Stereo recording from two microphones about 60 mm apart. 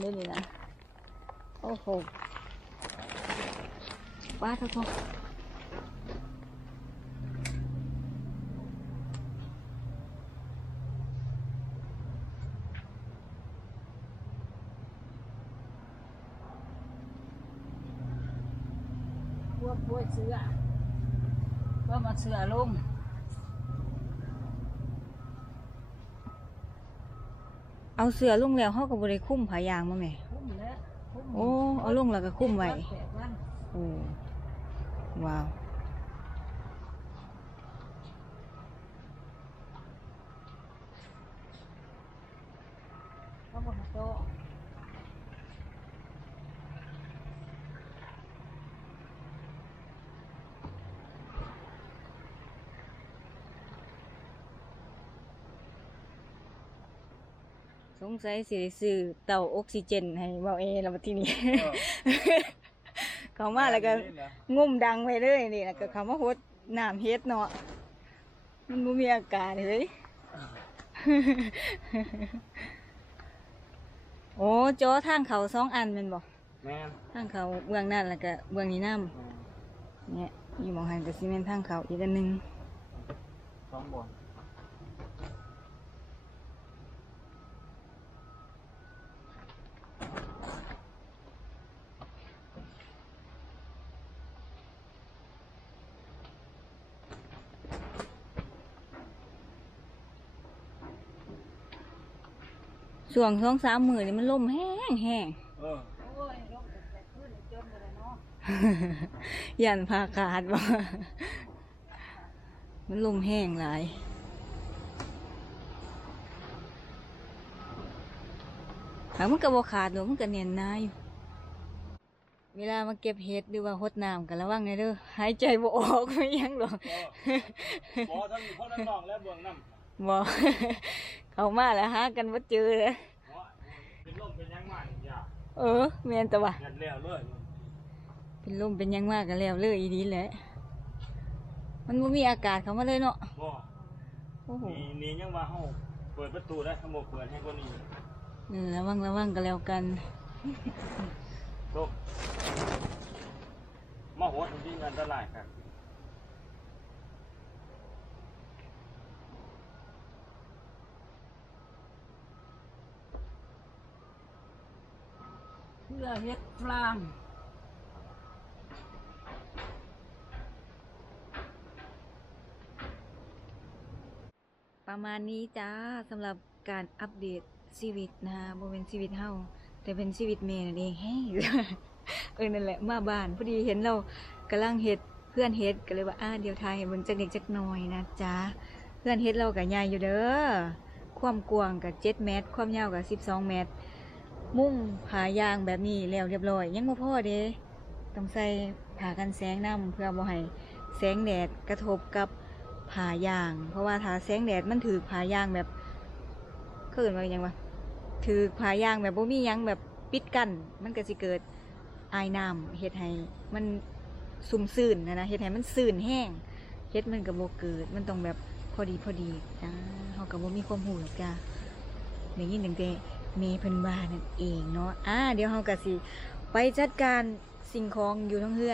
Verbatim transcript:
đây này nè. Ô hồ. Quá thôi con. Buat buat sữa. Buat mặt sữa luôn.เอาเสือลุงแล้วเขาก็บริคุ้มผายางมาแม่โอ้เอาลุงแล้วก็คุ้มไว้โอ้ว้าวสงสัยสิซื้อเตาออกซิเจนให้เบาเอแล้วที่นี่เขามาแล้วก็งุ่มดังไปเลยนี่แล้วก็เขามาโหดน้ำเฮ็ดเนาะมันบ่มีอากาศเลยโอ้จอทางเขาสองอันแม่นบ่แม่นทางเขาเบื้องนั้นแล้วก็เบื้องนี้น้ำเนี่ยอยู่หม้องหันก็สิแม่นทางเขาอีกอันนึงสองบ่ช่วงสองสามมือนี่มันลมแห้งแห้งยันพาขาดบ่มันลมแห้งหลายหางมันก็บ่ขาดหรอกมันก็เนียนนาอยู่เวลามาเก็บเห็ดหรือว่าหดน้ำกันระวังไงเด้อหายใจบ่ออกไม่ยังหรอกบ่ทั้งพ่อทั้งน้องและเบื้องน้ำบ่เขามาแล้วหากันว่าเจอเลยเป็นลมเป็นยังมากอย่าเออเมียนตัวะแล้วเลยเป็นลมเป็นยังมากกันแล้วเลยอีดีเลยมันไม่มีอากาศเขามาเลยเนาะโอ้โหนี่ยังว่าเขาเปิดประตูได้ขโมยเปิดให้คนนี้เออระวังระวังกันแล้วกันโตมาหัวทำที่อันตรายครับเพื่อเฮ็ดฟางประมาณนี้จ้าสำหรับการอัปเดตชีวิตนะคะบ่เป็นชีวิตเฮาแต่เป็นชีวิตแม่นั่นเองแฮ่เออนั่นแหละมาบ้านพอดีเห็นเรากำลังเฮ็ดเพื่อนเฮ็ดก็เลยว่าอ่าเดี๋ยวทายให้เบิ่งจักเล็กจักน้อยนะจ้าเพื่อนเฮ็ดเราก็ใหญ่อยู่เด้อความกว้างก็เจ็ดเมตรความยาวก็สิบสองเมตรมุ่งผายางแบบนี้แล้วเรียบร้อยยังบ่พอเด้ต้องใส่ผ้ากันแสงน้ำเพื่อบ่ให้แสงแดดกระทบกับผายางเพราะว่าถ้าแสงแดดมันถือผายางแบบเกิดมาอย่างวะถือผายางแบบบ่มียังแบบปิดกั้นมันก็สิเกิดไอน้ำเฮ็ดให้มันซุ่มซื่นนะนะเฮ็ดให้มันซื่นแห้งเฮ็ดมันก็บ่เกิดมันต้องแบบพอดีพอดีจ้าเฮาก็บ่มีความรู้หรอกจ้าได้ยินตั้งแต่เมย์เพิ่นว่านั่นเองเนาะอ่าเดี๋ยวเฮาก็สิไปจัดการสิ่งของอยู่ทั้งเฮือน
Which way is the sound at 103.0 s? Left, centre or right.
Centre.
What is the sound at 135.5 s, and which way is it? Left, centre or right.
Speech, centre.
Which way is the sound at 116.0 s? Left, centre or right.
Left.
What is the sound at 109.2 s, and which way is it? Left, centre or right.
A woman's voice, centre.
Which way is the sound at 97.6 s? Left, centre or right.
Centre.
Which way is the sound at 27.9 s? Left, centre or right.
Centre.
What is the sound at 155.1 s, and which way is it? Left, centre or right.
Speech, centre.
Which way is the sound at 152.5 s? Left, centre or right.
Centre.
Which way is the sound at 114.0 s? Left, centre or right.
Left.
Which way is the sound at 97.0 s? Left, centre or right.
Centre.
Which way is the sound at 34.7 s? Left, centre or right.
Centre.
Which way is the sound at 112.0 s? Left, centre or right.
Centre.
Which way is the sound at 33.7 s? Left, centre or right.
Centre.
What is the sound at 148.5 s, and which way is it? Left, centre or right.
Speech, centre.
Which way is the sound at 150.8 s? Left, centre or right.
Left.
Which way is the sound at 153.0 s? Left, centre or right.
Right.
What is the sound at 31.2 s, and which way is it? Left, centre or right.
Speech, centre.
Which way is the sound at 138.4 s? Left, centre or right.
Centre.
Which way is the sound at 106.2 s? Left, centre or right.
Centre.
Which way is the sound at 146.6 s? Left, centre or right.
Centre.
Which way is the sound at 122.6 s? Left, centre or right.
Centre.